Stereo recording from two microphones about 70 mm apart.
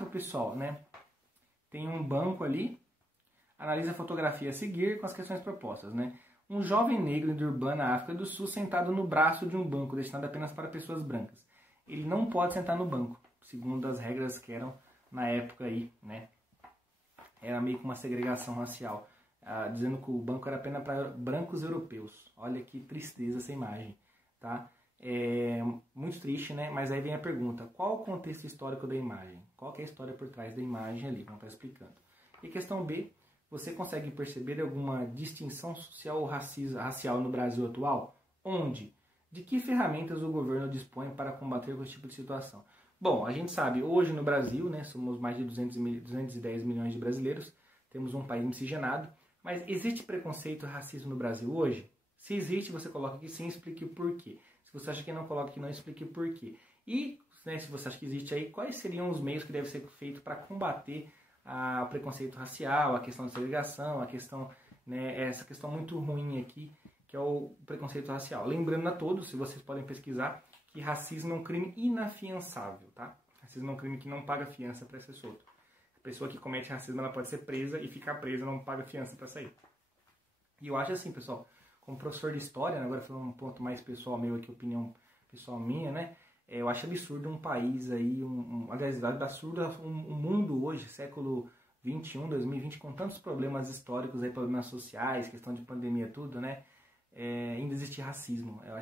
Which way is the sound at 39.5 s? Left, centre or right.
Right.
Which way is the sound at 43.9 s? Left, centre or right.
Right.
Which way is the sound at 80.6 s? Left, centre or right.
Right.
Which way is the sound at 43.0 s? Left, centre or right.
Centre.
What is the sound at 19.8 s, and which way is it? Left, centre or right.
Speech, right.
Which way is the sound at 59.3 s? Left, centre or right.
Centre.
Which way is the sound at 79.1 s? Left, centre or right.
Right.